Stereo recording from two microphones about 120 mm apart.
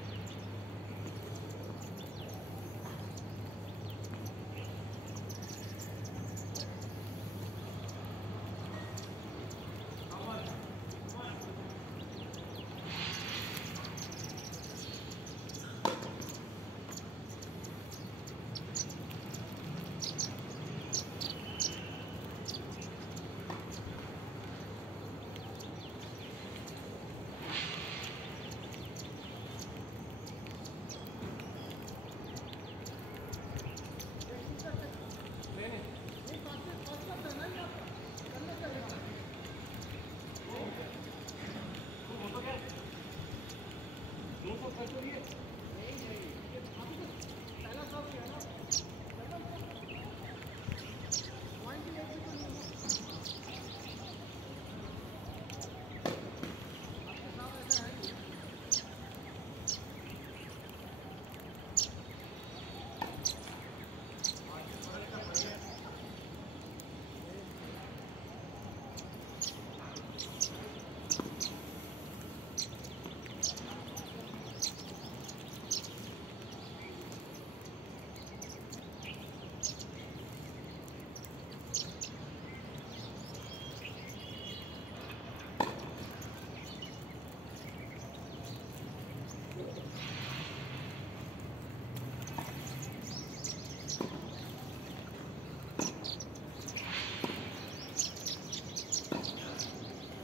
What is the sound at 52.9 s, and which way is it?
Bird, 30° left (ahead or behind).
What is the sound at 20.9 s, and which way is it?
Cricket, 40° left (ahead or behind).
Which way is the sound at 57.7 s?
45° left (ahead or behind).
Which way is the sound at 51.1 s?
30° left (ahead or behind).